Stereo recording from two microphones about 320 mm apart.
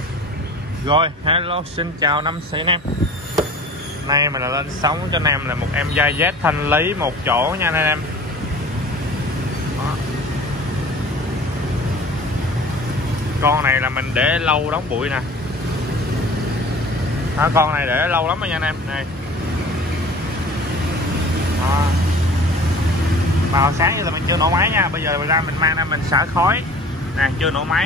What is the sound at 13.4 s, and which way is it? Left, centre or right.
Speech, centre.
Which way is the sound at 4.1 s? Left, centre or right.
Centre.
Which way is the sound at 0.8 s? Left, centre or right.
Centre.